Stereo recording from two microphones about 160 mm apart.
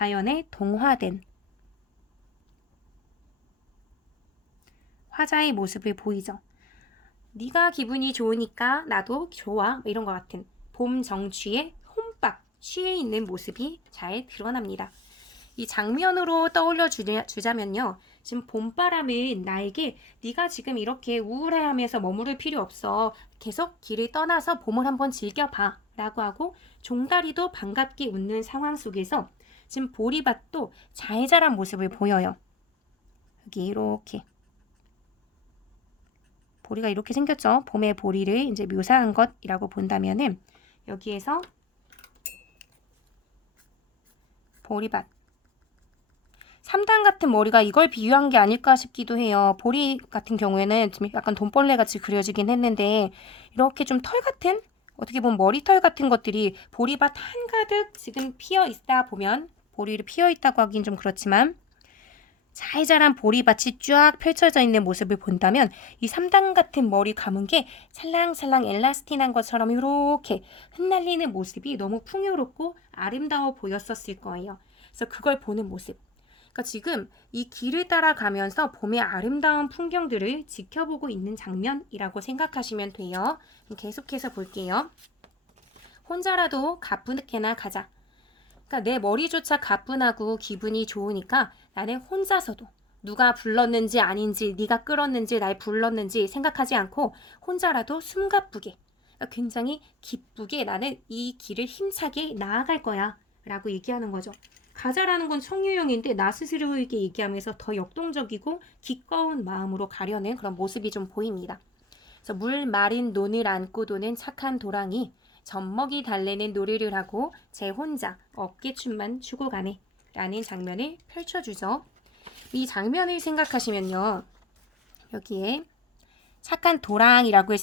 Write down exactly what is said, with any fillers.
자연에 동화된 화자의 모습을 보이죠. 네가 기분이 좋으니까 나도 좋아, 이런 것 같은 봄 정취에 혼밥 취해 있는 모습이 잘 드러납니다. 이 장면으로 떠올려 주자면요, 지금 봄바람은 나에게 네가 지금 이렇게 우울해하면서 머무를 필요 없어, 계속 길을 떠나서 봄을 한번 즐겨봐 라고 하고 종다리도 반갑게 웃는 상황 속에서 지금 보리밭도 잘 자란 모습을 보여요. 여기 이렇게 보리가 이렇게 생겼죠. 봄의 보리를 이제 묘사한 것이라고 본다면은 여기에서 보리밭 삼 단 같은 머리가 이걸 비유한 게 아닐까 싶기도 해요. 보리 같은 경우에는 좀 약간 돈벌레 같이 그려지긴 했는데 이렇게 좀 털 같은, 어떻게 보면 머리털 같은 것들이 보리밭 한가득 지금 피어 있다 보면, 보리를 피어 있다고 하긴 좀 그렇지만 잘 자란 보리밭이 쫙 펼쳐져 있는 모습을 본다면 이 삼 단 같은 머리 감은 게 찰랑찰랑 엘라스틴한 것처럼 이렇게 흩날리는 모습이 너무 풍요롭고 아름다워 보였었을 거예요. 그래서 그걸 보는 모습. 그러니까 지금 이 길을 따라가면서 봄의 아름다운 풍경들을 지켜보고 있는 장면이라고 생각하시면 돼요. 계속해서 볼게요. 혼자라도 가뿐하게나 가자. 그러니까 내 머리조차 가뿐하고 기분이 좋으니까 나는 혼자서도 누가 불렀는지 아닌지, 네가 끌었는지 날 불렀는지 생각하지 않고 혼자라도 숨가쁘게, 그러니까 굉장히 기쁘게 나는 이 길을 힘차게 나아갈 거야 라고 얘기하는 거죠. 가자라는 건 청유형인데 나 스스로에게 얘기하면서 더 역동적이고 기꺼운 마음으로 가려는 그런 모습이 좀 보입니다. 그래서 물 마른 논을 안고 도는 착한 도랑이 젖먹이 달래는 노래를 하고 제 혼자 어깨춤만 추고 가네 라는 장면을 펼쳐주죠. 이 장면을 생각하시면요, 여기에 착한 도랑이라고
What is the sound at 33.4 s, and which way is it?
Speech, 55° left (ahead or behind).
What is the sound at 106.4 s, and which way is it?
Speech, 55° left (ahead or behind).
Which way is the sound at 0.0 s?
70° left (ahead or behind).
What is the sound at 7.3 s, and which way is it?
Speech, 40° left (ahead or behind).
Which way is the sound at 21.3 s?
50° left (ahead or behind).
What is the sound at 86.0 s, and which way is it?
A woman's voice, 25° left (ahead or behind).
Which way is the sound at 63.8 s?
55° left (ahead or behind).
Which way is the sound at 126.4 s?
35° left (ahead or behind).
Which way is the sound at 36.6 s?
55° left (ahead or behind).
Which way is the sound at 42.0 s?
80° left.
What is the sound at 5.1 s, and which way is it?
Speech, 60° left (ahead or behind).